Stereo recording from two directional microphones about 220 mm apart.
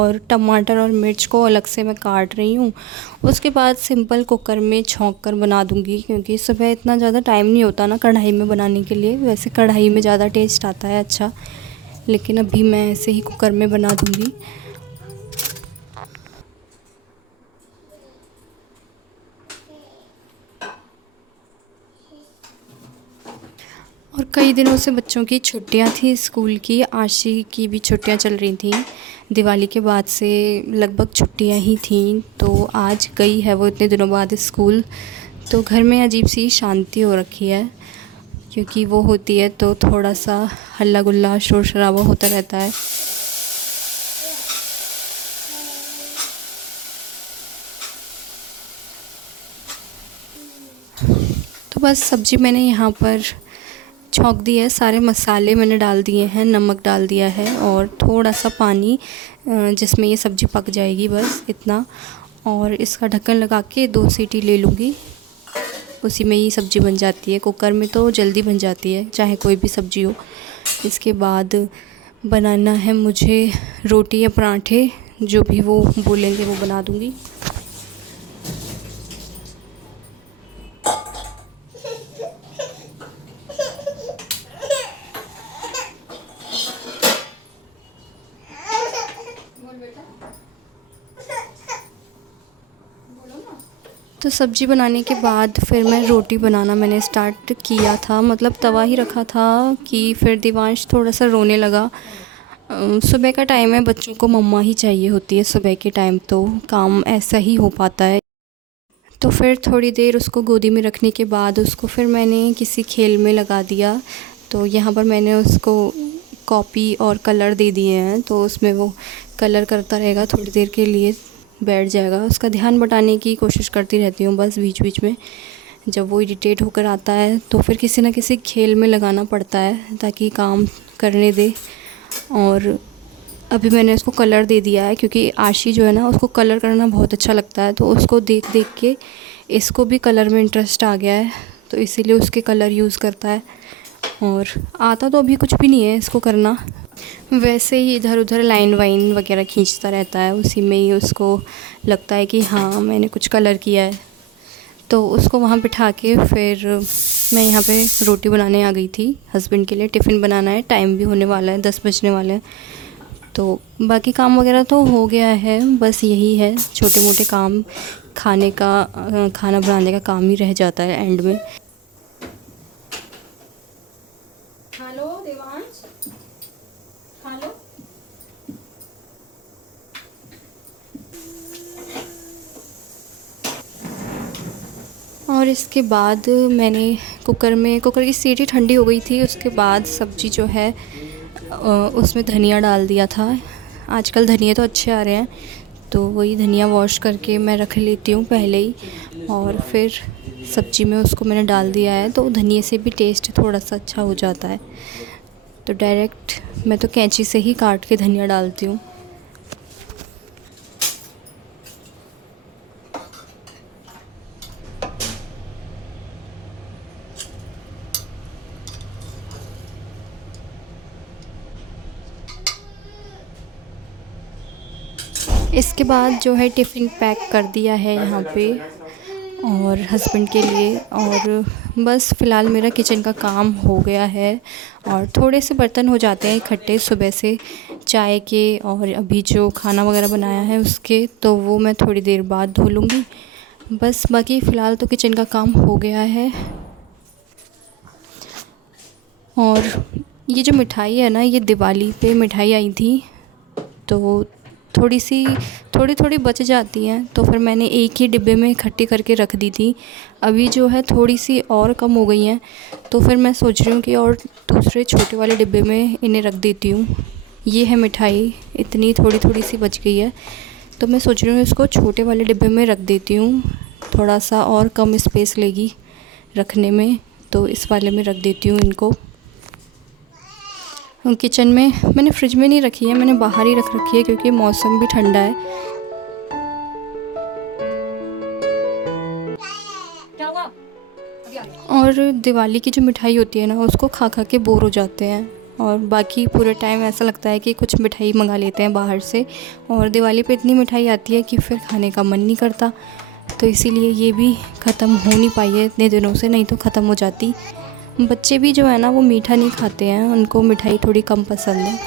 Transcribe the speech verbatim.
और टमाटर और मिर्च को अलग से मैं काट रही हूँ। उसके बाद सिंपल कुकर में छौंक कर बना दूँगी, क्योंकि सुबह इतना ज़्यादा टाइम नहीं होता ना कढ़ाई में बनाने के लिए। वैसे कढ़ाई में ज़्यादा टेस्ट आता है अच्छा, लेकिन अभी मैं ऐसे ही कुकर में बना दूँगी। और कई दिनों से बच्चों की छुट्टियां थी स्कूल की, आशी की भी छुट्टियां चल रही थी। दिवाली के बाद से लगभग छुट्टियां ही थीं, तो आज गई है वो इतने दिनों बाद स्कूल। तो घर में अजीब सी शांति हो रखी है, क्योंकि वो होती है तो थोड़ा सा हल्ला गुल्ला शोर शराबा होता रहता है। तो बस सब्ज़ी मैंने यहाँ पर छौंक दी है, सारे मसाले मैंने डाल दिए हैं, नमक डाल दिया है और थोड़ा सा पानी जिसमें ये सब्ज़ी पक जाएगी, बस इतना। और इसका ढक्कन लगा के दो सीटी ले लूँगी, उसी में ही सब्ज़ी बन जाती है। कुकर में तो जल्दी बन जाती है चाहे कोई भी सब्ज़ी हो। इसके बाद बनाना है मुझे रोटी या पराठे, जो भी वो बोलेंगे वो बना दूँगी। तो सब्ज़ी बनाने के बाद फिर मैं रोटी बनाना मैंने स्टार्ट किया था, मतलब तवा ही रखा था कि फिर दिवांश थोड़ा सा रोने लगा। सुबह का टाइम है, बच्चों को मम्मा ही चाहिए होती है सुबह के टाइम, तो काम ऐसा ही हो पाता है। तो फिर थोड़ी देर उसको गोदी में रखने के बाद उसको फिर मैंने किसी खेल में लगा दिया। तो यहाँ पर मैंने उसको कॉपी और कलर दे दिए हैं, तो उसमें वो कलर करता रहेगा, थोड़ी देर के लिए बैठ जाएगा। उसका ध्यान बटाने की कोशिश करती रहती हूँ बस बीच बीच में। जब वो इरिटेट होकर आता है तो फिर किसी न किसी खेल में लगाना पड़ता है ताकि काम करने दे। और अभी मैंने उसको कलर दे दिया है, क्योंकि आशी जो है ना उसको कलर करना बहुत अच्छा लगता है, तो उसको देख देख के इसको भी कलर में इंटरेस्ट आ गया है, तो इसीलिए उसके कलर यूज़ करता है। और आता तो अभी कुछ भी नहीं है इसको करना, वैसे ही इधर उधर लाइन वाइन वगैरह खींचता रहता है, उसी में ही उसको लगता है कि हाँ मैंने कुछ कलर किया है। तो उसको वहाँ बिठा के फिर मैं यहाँ पे रोटी बनाने आ गई थी। हस्बैंड के लिए टिफ़िन बनाना है, टाइम भी होने वाला है, दस बजने वाले हैं। तो बाकी काम वगैरह तो हो गया है, बस यही है छोटे मोटे काम, खाने का खाना बनाने का काम ही रह जाता है एंड में। खा लो देवांश, खा लो। और इसके बाद मैंने कुकर में कुकर की सीटी ठंडी हो गई थी, उसके बाद सब्ज़ी जो है उसमें धनिया डाल दिया था। आजकल धनिया तो अच्छे आ रहे हैं, तो वही धनिया वॉश करके मैं रख लेती हूँ पहले ही, और फिर सब्ज़ी में उसको मैंने डाल दिया है, तो धनिया से भी टेस्ट थोड़ा सा अच्छा हो जाता है। तो डायरेक्ट मैं तो कैंची से ही काट के धनिया डालती हूँ। इसके बाद जो है टिफ़िन पैक कर दिया है यहाँ पे और हस्बैंड के लिए, और बस फ़िलहाल मेरा किचन का काम हो गया है। और थोड़े से बर्तन हो जाते हैं इकट्ठे सुबह से चाय के, और अभी जो खाना वगैरह बनाया है उसके, तो वो मैं थोड़ी देर बाद धो लूँगी। बस बाकी फ़िलहाल तो किचन का काम हो गया है। और ये जो मिठाई है ना, ये दिवाली पे मिठाई आई थी, तो थोड़ी सी थोड़ी थोड़ी बच जाती हैं, तो फिर मैंने एक ही डिब्बे में इकट्ठी करके रख दी थी। अभी जो है थोड़ी सी और कम हो गई हैं, तो फिर मैं सोच रही हूँ कि और दूसरे छोटे वाले डिब्बे में इन्हें रख देती हूँ। ये है मिठाई, इतनी थोड़ी थोड़ी सी बच गई है, तो मैं सोच रही हूँ इसको छोटे वाले डिब्बे में रख देती हूँ, थोड़ा सा और कम स्पेस लेगी रखने में, तो इस वाले में रख देती हूँ इनको। किचन में मैंने फ्रिज में नहीं रखी है, मैंने बाहर ही रख रखी है, क्योंकि मौसम भी ठंडा है। और दिवाली की जो मिठाई होती है ना, उसको खा खा के बोर हो जाते हैं, और बाकी पूरे टाइम ऐसा लगता है कि कुछ मिठाई मंगा लेते हैं बाहर से, और दिवाली पे इतनी मिठाई आती है कि फिर खाने का मन नहीं करता। तो इसीलिए ये भी ख़त्म हो नहीं पाई है इतने दिनों से, नहीं तो ख़त्म हो जाती। बच्चे भी जो है ना वो मीठा नहीं खाते हैं, उनको मिठाई थोड़ी कम पसंद है।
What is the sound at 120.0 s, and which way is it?
Speech, 55° right (ahead or behind).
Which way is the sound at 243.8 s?
50° right (ahead or behind).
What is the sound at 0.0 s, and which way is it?
Speech, 50° right (ahead or behind).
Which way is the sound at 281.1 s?
50° right (ahead or behind).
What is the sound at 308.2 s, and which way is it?
A woman's voice, 50° right (ahead or behind).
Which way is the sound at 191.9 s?
50° right (ahead or behind).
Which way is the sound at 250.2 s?
50° right (ahead or behind).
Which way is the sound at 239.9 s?
50° right (ahead or behind).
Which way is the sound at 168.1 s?
55° right (ahead or behind).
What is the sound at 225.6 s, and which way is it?
A woman's voice, 50° right (ahead or behind).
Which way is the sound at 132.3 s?
50° right (ahead or behind).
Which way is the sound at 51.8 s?
50° right (ahead or behind).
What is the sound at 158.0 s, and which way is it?
A woman's voice, 50° right (ahead or behind).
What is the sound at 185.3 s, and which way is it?
Speech, 45° right (ahead or behind).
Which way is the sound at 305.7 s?
50° right (ahead or behind).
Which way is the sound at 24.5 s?
50° right (ahead or behind).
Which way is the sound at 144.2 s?
50° right (ahead or behind).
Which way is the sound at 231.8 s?
55° right (ahead or behind).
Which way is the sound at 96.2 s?
50° right (ahead or behind).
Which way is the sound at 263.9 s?
50° right (ahead or behind).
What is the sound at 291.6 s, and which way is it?
A woman's voice, 50° right (ahead or behind).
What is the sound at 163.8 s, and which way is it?
A woman's voice, 55° right (ahead or behind).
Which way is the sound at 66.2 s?
50° right (ahead or behind).